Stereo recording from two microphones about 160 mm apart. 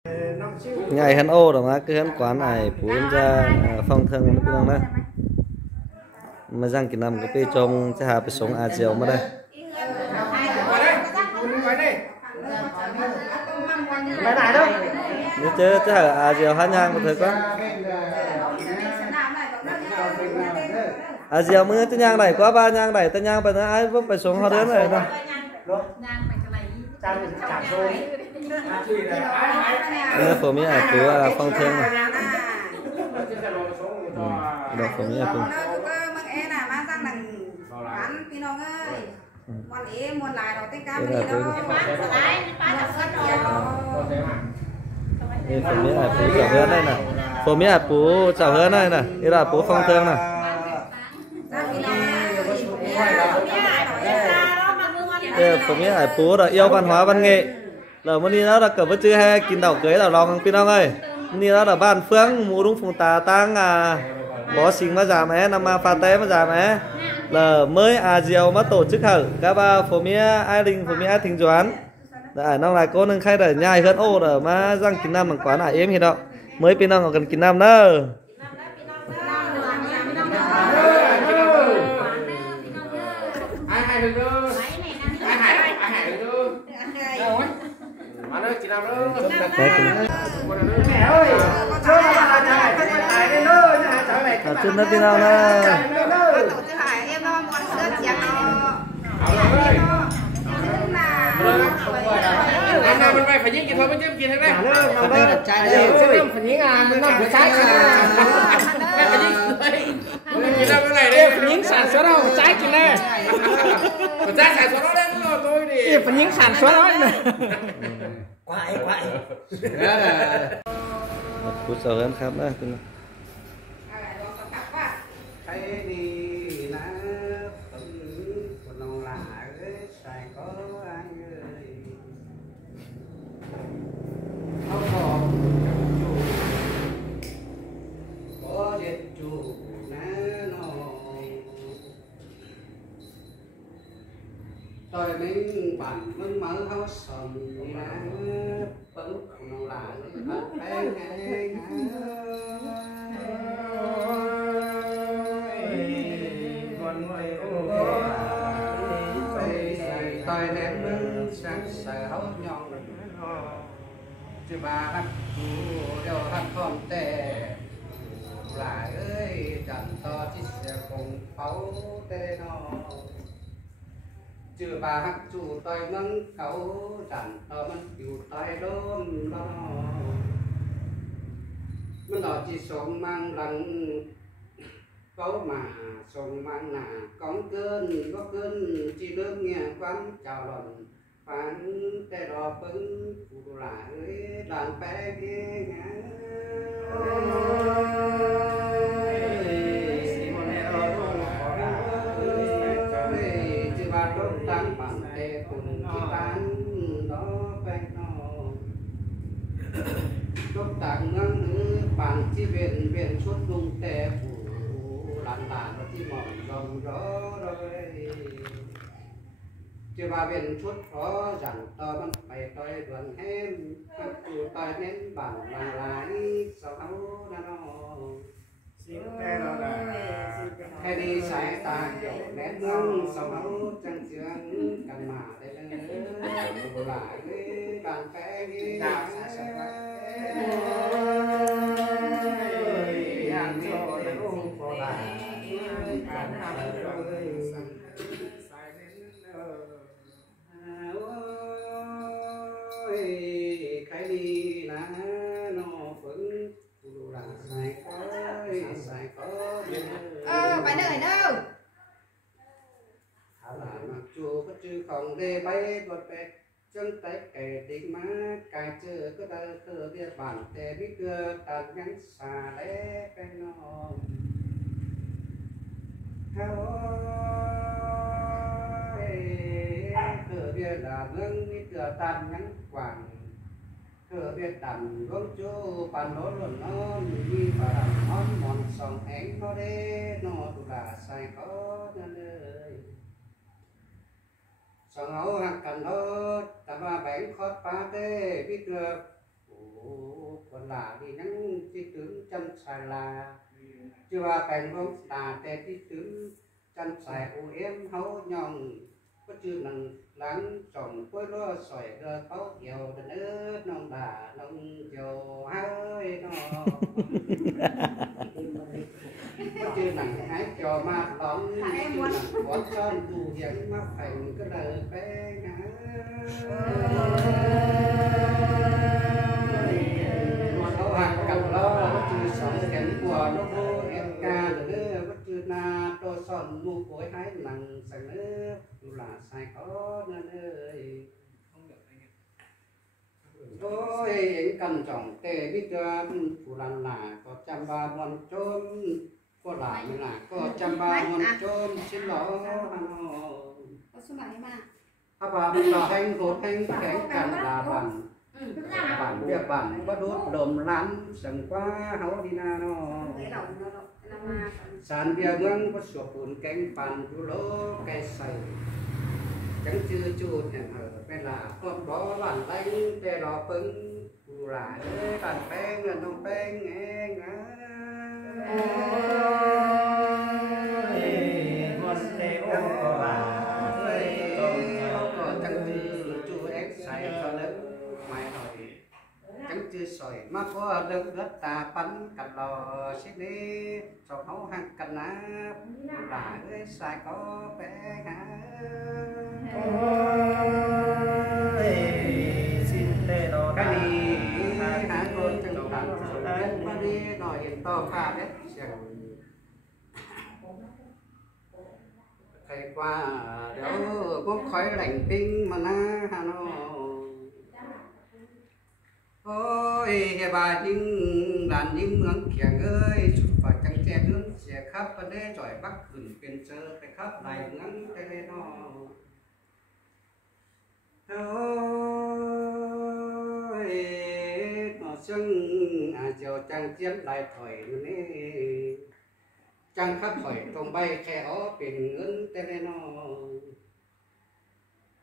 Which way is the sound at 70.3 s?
5° left (ahead or behind).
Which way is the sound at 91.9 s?
Centre (ahead or behind).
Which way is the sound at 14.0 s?
Centre (ahead or behind).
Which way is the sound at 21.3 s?
15° left (ahead or behind).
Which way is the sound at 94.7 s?
15° left (ahead or behind).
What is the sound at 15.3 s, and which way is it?
A man's voice, centre (ahead or behind).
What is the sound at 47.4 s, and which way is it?
Speech, 5° left (ahead or behind).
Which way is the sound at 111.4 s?
40° right (ahead or behind).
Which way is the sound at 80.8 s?
20° left (ahead or behind).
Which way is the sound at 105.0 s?
70° left (ahead or behind).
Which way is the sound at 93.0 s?
20° left (ahead or behind).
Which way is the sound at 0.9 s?
Centre (ahead or behind).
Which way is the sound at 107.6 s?
65° left (ahead or behind).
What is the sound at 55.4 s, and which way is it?
Speech, centre (ahead or behind).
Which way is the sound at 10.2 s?
Centre (ahead or behind).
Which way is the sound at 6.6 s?
5° left (ahead or behind).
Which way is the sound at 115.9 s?
25° right (ahead or behind).